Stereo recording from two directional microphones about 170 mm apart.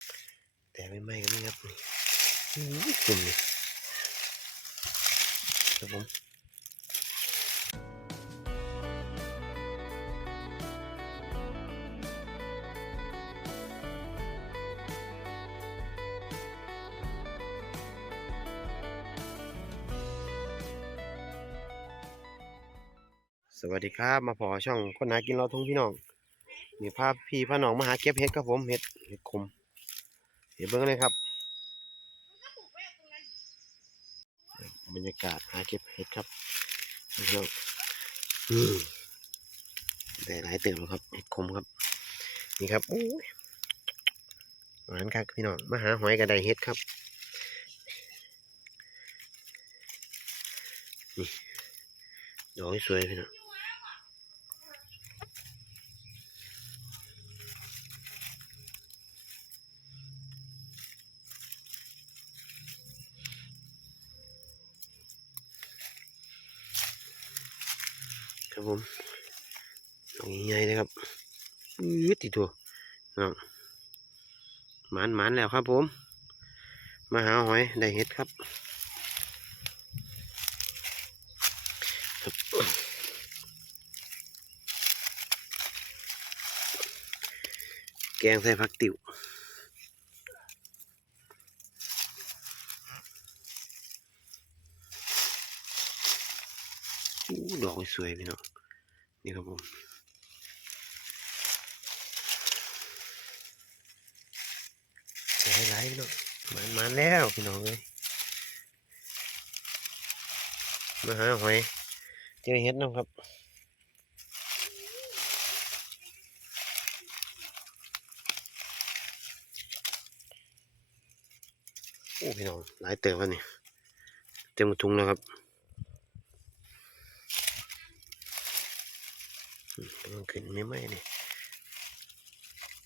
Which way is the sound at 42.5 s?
5° left (ahead or behind).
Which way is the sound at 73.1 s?
5° left (ahead or behind).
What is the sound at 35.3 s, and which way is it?
Speech, 5° left (ahead or behind).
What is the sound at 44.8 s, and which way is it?
Speech, 5° right (ahead or behind).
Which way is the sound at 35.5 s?
25° left (ahead or behind).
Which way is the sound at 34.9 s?
25° left (ahead or behind).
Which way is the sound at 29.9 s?
10° right (ahead or behind).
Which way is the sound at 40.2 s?
20° left (ahead or behind).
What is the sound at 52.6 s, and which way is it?
Speech, 25° left (ahead or behind).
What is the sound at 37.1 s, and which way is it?
Speech, 10° left (ahead or behind).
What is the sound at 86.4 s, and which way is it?
Splash, 25° left (ahead or behind).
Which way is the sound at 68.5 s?
20° left (ahead or behind).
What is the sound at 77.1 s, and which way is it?
Speech, 15° left (ahead or behind).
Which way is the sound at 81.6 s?
25° left (ahead or behind).